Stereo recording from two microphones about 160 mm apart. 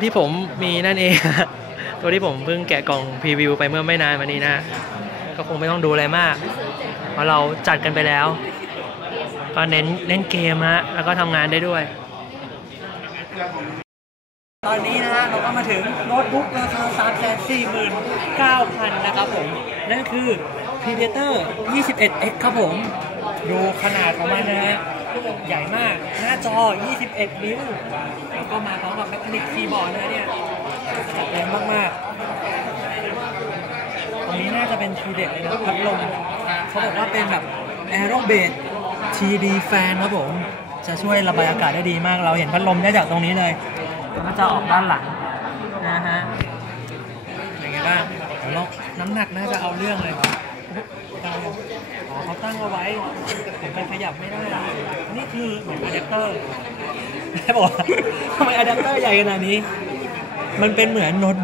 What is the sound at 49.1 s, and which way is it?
A man's voice, 55° right (ahead or behind).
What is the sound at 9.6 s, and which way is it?
Speech, 15° right (ahead or behind).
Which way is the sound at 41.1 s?
55° right (ahead or behind).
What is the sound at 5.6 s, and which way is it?
A man's voice, 5° left (ahead or behind).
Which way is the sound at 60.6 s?
50° right (ahead or behind).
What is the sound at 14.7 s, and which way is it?
Speech, 15° right (ahead or behind).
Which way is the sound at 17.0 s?
35° right (ahead or behind).